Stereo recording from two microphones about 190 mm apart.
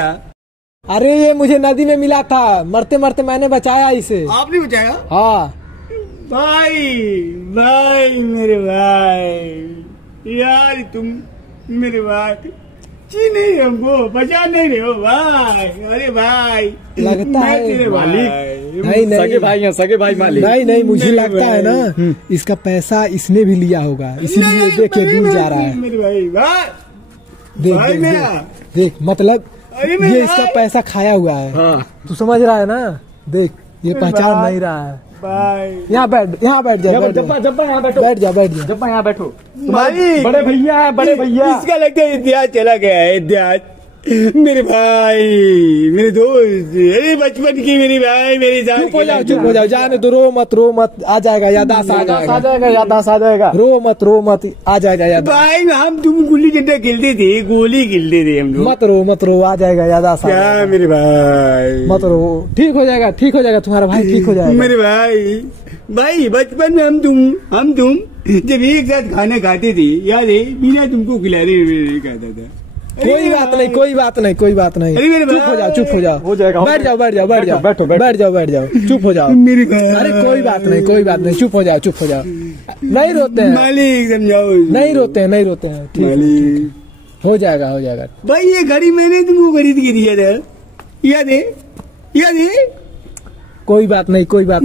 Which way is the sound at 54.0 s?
15° left (ahead or behind).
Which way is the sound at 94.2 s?
20° left (ahead or behind).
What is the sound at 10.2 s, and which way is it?
Speech, 45° left (ahead or behind).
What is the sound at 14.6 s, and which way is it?
Speech, 30° left (ahead or behind).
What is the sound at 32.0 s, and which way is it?
A man's voice, centre (ahead or behind).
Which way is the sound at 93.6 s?
30° left (ahead or behind).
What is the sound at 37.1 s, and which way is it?
Speech, 45° left (ahead or behind).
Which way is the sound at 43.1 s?
25° left (ahead or behind).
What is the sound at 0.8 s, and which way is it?
A man's voice, 30° left (ahead or behind).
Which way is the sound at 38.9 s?
10° left (ahead or behind).